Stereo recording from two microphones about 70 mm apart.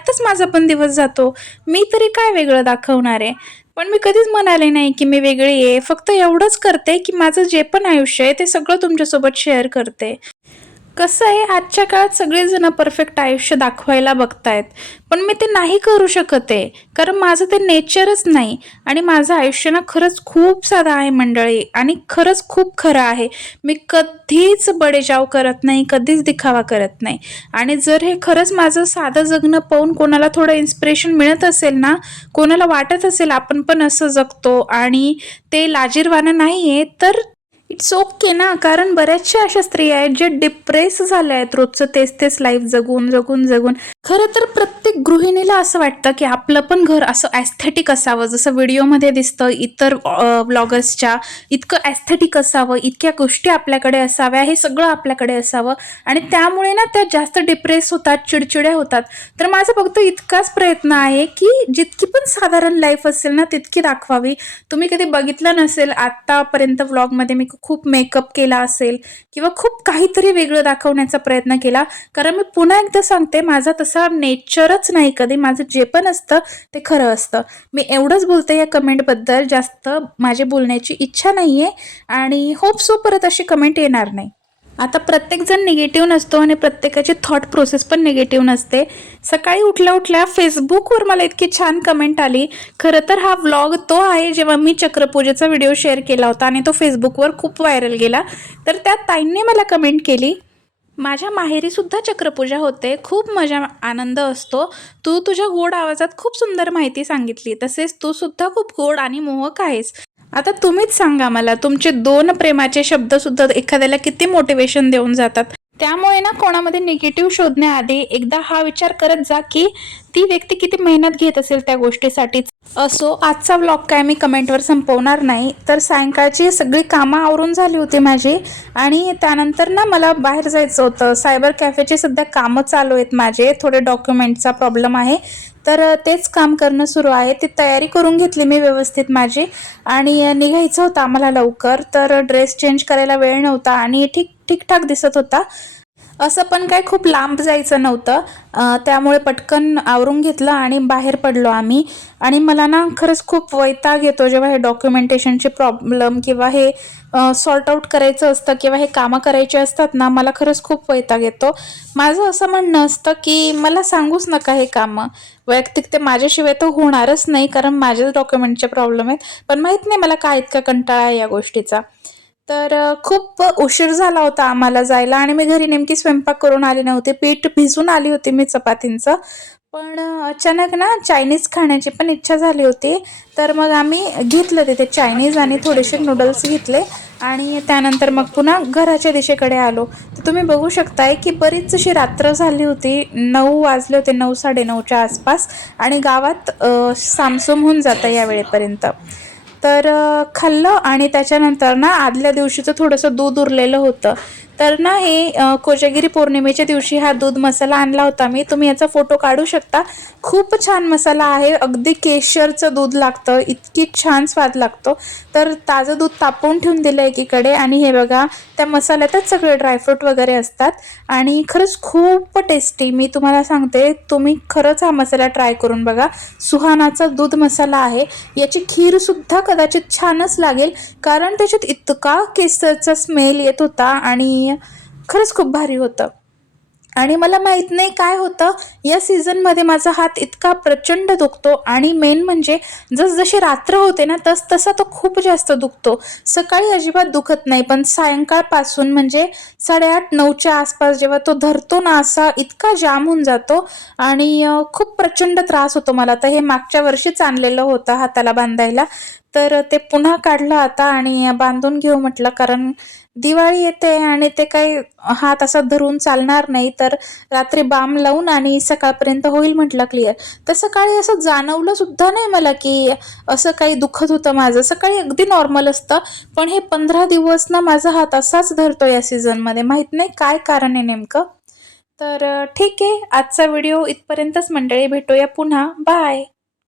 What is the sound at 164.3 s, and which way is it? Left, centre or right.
A woman's voice, left.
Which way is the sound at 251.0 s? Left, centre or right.
Left.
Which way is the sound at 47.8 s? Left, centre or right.
Centre.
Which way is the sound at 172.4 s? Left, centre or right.
Left.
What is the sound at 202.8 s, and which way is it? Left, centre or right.
A woman's voice, left.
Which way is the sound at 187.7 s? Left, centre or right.
Left.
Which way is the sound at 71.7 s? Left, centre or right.
Left.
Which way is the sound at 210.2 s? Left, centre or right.
Left.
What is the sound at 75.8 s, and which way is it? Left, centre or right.
A woman's voice, left.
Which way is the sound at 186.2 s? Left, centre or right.
Left.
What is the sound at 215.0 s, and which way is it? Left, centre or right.
A woman's voice, left.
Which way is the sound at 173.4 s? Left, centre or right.
Left.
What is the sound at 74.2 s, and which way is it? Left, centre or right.
A woman's voice, centre.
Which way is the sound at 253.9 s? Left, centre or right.
Left.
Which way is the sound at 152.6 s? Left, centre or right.
Left.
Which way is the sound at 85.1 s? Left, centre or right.
Left.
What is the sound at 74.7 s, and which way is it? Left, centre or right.
A woman's voice, left.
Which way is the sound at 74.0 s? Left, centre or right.
Centre.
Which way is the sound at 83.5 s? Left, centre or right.
Left.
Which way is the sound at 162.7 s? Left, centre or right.
Left.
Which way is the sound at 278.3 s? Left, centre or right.
Left.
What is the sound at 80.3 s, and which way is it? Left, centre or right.
A woman's voice, left.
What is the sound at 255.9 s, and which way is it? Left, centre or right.
Speech, left.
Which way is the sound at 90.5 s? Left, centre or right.
Left.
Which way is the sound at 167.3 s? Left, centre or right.
Left.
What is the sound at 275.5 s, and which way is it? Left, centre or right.
A woman's voice, left.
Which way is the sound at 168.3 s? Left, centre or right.
Left.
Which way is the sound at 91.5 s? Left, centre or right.
Left.